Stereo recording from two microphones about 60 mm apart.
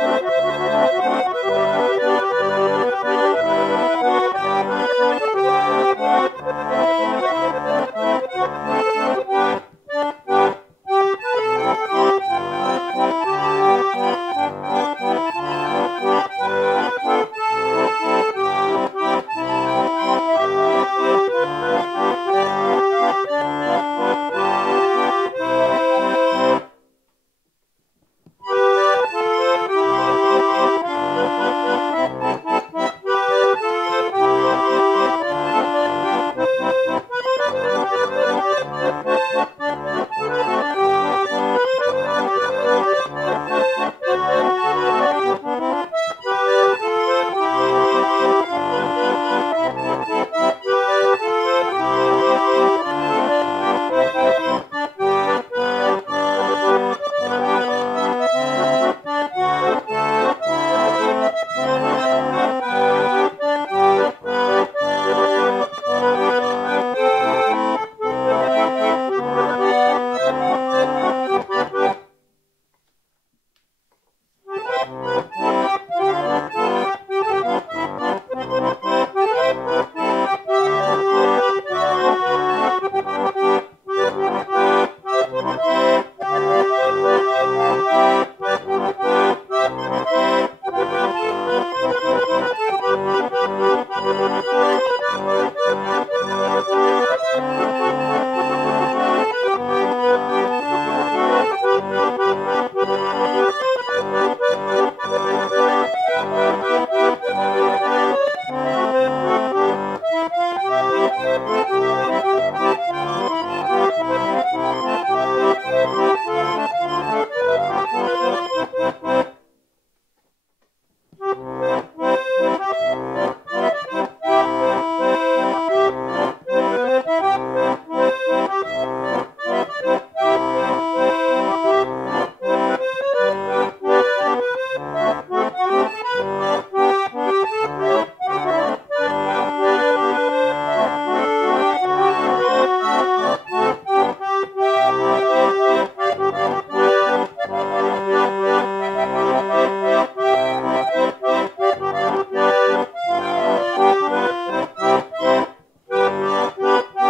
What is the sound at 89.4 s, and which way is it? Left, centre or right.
Music, centre.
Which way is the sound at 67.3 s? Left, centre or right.
Centre.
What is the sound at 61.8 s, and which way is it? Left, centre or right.
Music, centre.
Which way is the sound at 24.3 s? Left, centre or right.
Centre.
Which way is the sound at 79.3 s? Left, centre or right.
Centre.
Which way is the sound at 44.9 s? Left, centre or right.
Centre.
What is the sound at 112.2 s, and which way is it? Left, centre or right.
Accordion, centre.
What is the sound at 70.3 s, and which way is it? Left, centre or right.
Music, centre.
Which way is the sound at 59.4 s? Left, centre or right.
Centre.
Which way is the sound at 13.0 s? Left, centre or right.
Centre.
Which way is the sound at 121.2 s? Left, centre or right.
Centre.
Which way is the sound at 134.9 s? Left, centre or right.
Centre.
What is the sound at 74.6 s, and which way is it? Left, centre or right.
Accordion, centre.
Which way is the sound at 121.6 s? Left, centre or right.
Centre.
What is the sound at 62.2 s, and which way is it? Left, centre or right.
Accordion, centre.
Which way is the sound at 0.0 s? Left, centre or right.
Centre.